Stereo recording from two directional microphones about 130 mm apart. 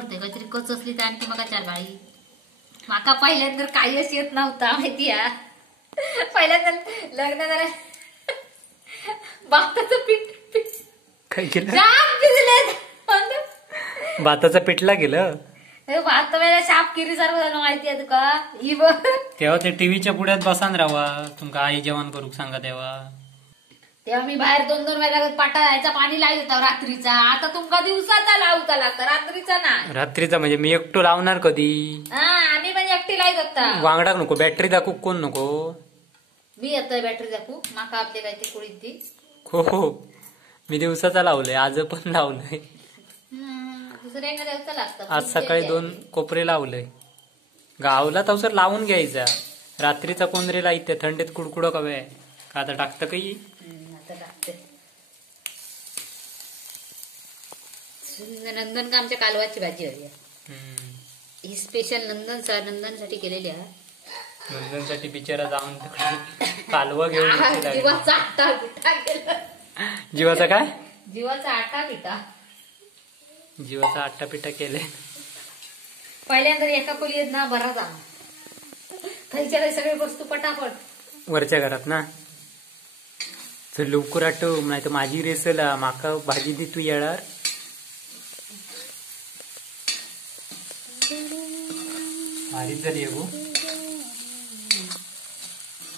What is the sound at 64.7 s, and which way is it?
Speech, centre (ahead or behind).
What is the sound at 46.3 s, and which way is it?
Speech, 25° left (ahead or behind).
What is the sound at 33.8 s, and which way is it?
Speech, 30° left (ahead or behind).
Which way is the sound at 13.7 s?
Centre (ahead or behind).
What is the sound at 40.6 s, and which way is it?
Speech, 30° left (ahead or behind).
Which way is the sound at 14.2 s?
10° left (ahead or behind).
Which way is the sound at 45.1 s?
30° left (ahead or behind).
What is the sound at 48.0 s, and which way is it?
Speech, 30° left (ahead or behind).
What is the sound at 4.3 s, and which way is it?
A woman's voice, 10° right (ahead or behind).